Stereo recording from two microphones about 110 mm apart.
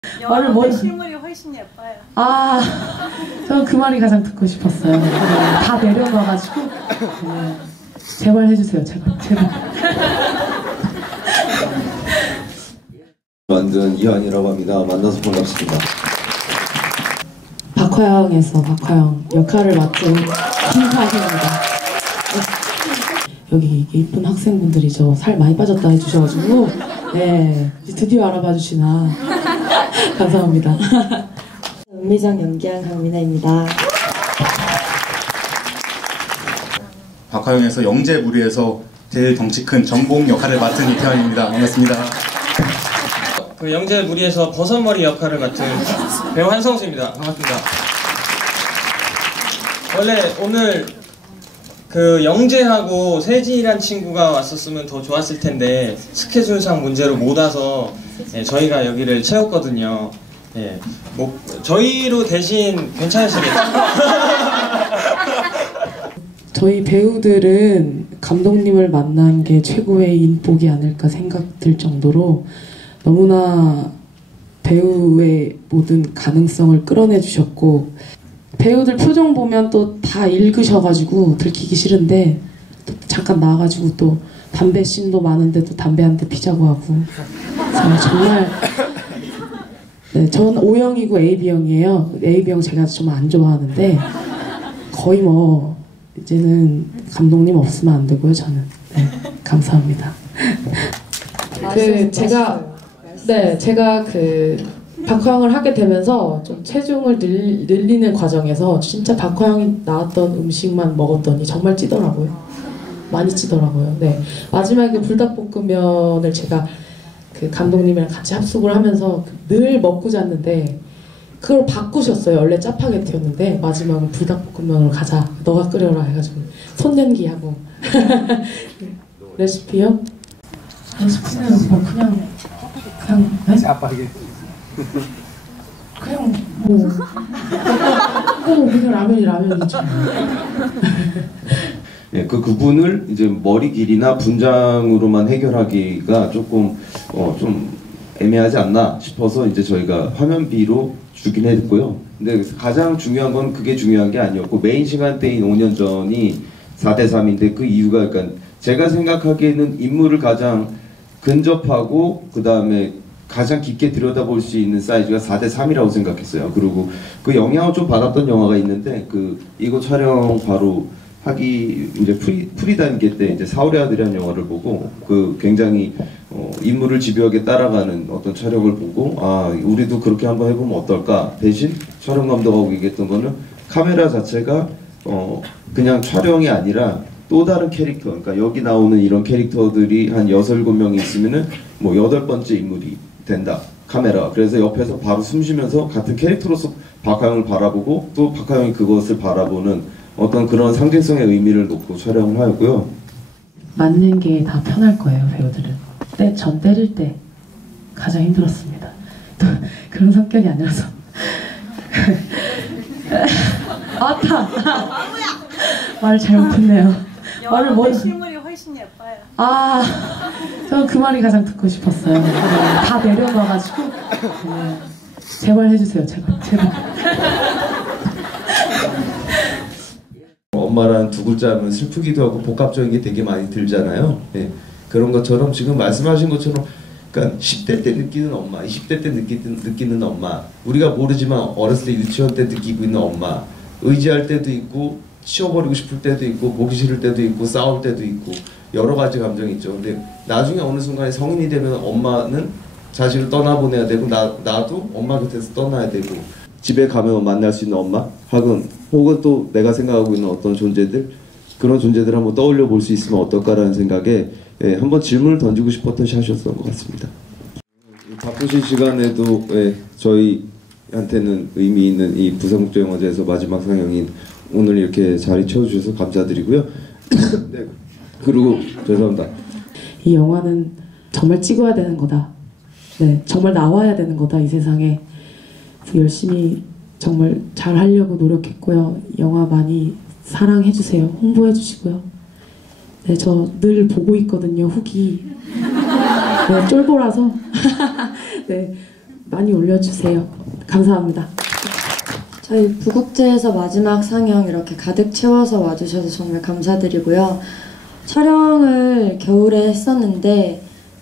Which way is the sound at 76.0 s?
25° right (ahead or behind).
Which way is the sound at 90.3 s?
25° right (ahead or behind).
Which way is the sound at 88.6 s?
20° left (ahead or behind).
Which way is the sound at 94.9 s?
25° right (ahead or behind).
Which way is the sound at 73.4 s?
30° right (ahead or behind).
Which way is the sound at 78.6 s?
25° right (ahead or behind).